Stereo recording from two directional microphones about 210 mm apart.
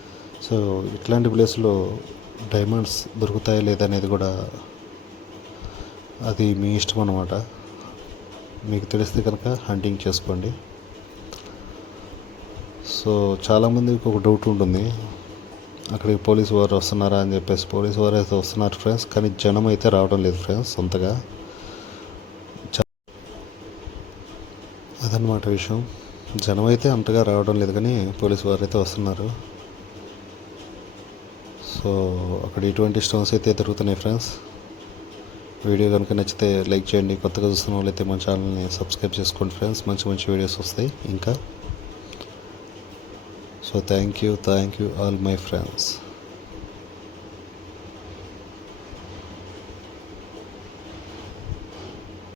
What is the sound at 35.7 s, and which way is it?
Speech, 35° left (ahead or behind).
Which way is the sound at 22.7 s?
30° left (ahead or behind).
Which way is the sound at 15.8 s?
35° left (ahead or behind).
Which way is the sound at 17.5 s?
30° left (ahead or behind).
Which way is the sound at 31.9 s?
35° left (ahead or behind).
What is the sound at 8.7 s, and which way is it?
A man's voice, 30° left (ahead or behind).